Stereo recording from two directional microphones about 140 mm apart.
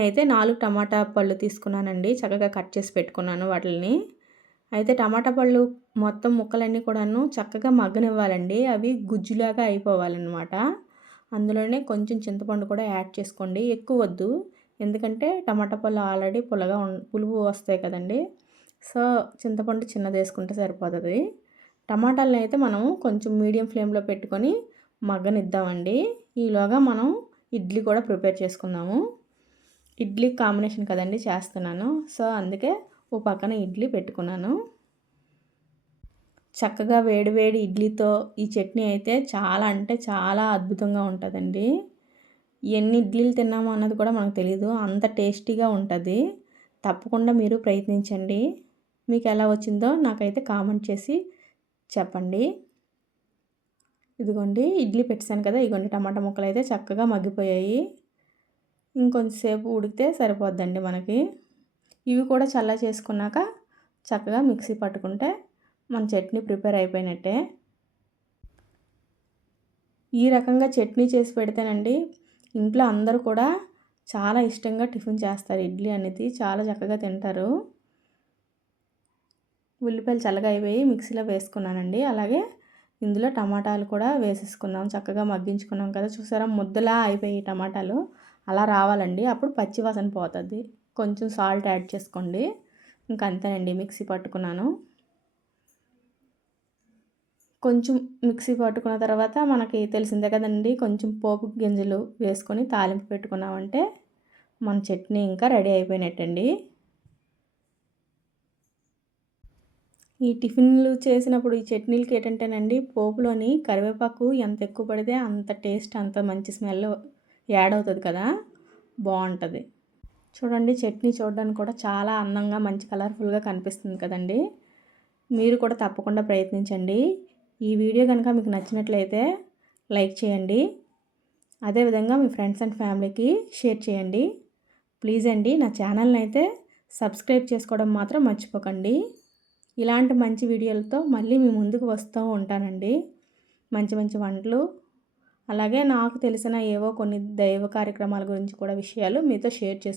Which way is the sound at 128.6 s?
35° right (ahead or behind).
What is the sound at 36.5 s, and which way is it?
Speech, 40° right (ahead or behind).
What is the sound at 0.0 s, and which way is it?
Speech, 35° right (ahead or behind).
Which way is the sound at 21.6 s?
35° right (ahead or behind).